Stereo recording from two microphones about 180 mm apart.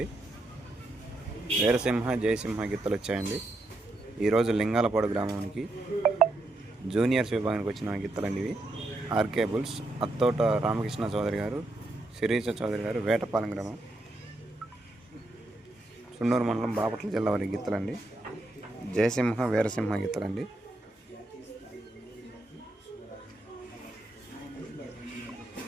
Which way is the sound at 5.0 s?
20° right (ahead or behind).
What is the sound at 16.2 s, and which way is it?
Speech, centre (ahead or behind).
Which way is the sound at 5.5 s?
Centre (ahead or behind).